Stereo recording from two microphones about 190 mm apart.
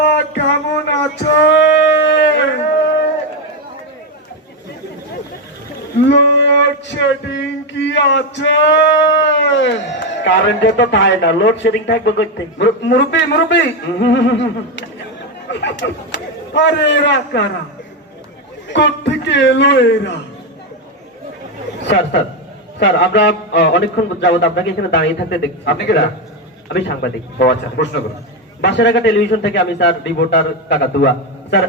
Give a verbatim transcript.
কেমন আছো লোডশেডিং কি আছে কারেন্টে তো থাকে না লোডশেডিং থাকবে করতে মুরব্বি মুরব্বি আরে এরা কারা কোত্থেকে এলো এরা স্যার স্যার স্যার আমরা অনেকক্ষণ যাবত আপনাকে এখানে দাঁড়িয়ে থাকতে দেখছি আপনি কি আমি সাংবাদিক ও আচ্ছা প্রশ্ন করুন বাসেরাঘাট টেলিভিশন থেকে আমি স্যার রিপোর্টার কাকাতুয়া স্যার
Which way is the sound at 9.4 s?
70° left (ahead or behind).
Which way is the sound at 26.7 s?
65° left (ahead or behind).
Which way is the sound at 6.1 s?
65° left (ahead or behind).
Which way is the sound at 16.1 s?
70° left (ahead or behind).